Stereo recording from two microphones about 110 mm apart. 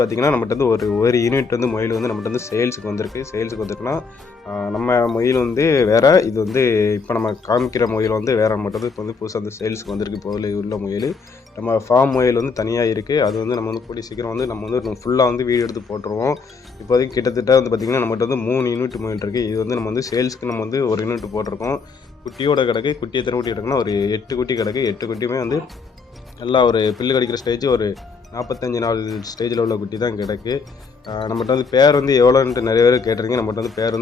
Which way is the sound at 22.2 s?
45° left (ahead or behind).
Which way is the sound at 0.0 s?
30° left (ahead or behind).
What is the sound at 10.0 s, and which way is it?
Speech, 35° left (ahead or behind).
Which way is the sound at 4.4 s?
10° left (ahead or behind).